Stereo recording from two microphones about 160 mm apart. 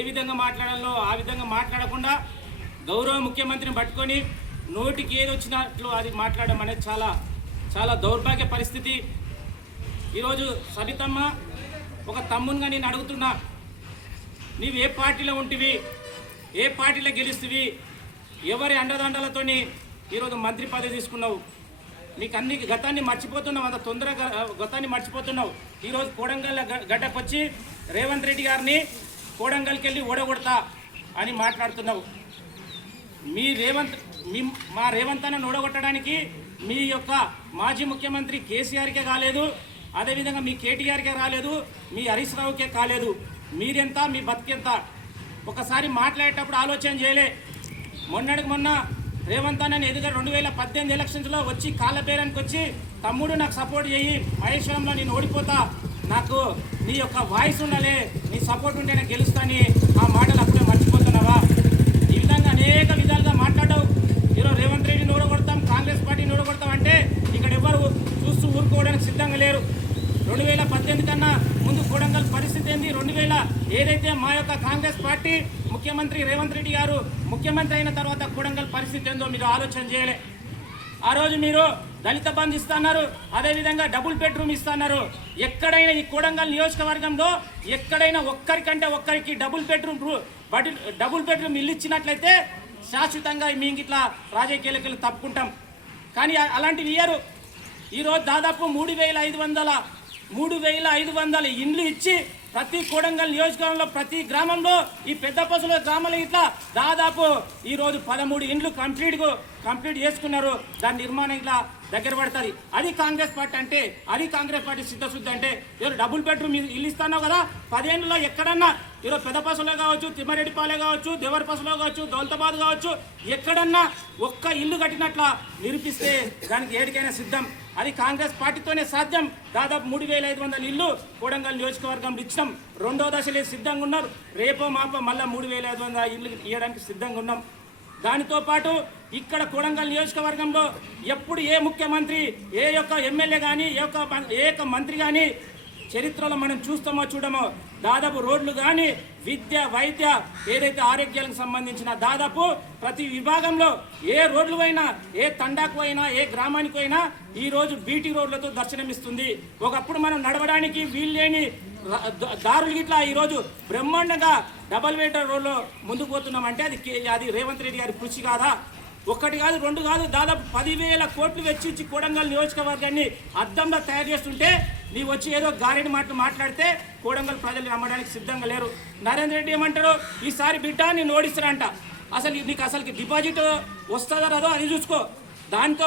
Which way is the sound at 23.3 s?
35° right (ahead or behind).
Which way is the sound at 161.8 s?
35° right (ahead or behind).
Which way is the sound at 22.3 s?
35° right (ahead or behind).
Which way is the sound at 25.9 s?
35° right (ahead or behind).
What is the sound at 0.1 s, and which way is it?
A man's voice, 35° right (ahead or behind).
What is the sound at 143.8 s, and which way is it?
A man's voice, 30° right (ahead or behind).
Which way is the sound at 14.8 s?
35° right (ahead or behind).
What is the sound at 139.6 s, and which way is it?
A man's voice, 30° right (ahead or behind).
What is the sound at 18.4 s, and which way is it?
A man's voice, 35° right (ahead or behind).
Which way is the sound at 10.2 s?
30° right (ahead or behind).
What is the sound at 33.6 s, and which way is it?
A man's voice, 30° right (ahead or behind).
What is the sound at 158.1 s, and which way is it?
A man's voice, 35° right (ahead or behind).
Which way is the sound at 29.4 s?
35° right (ahead or behind).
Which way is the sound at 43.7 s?
35° right (ahead or behind).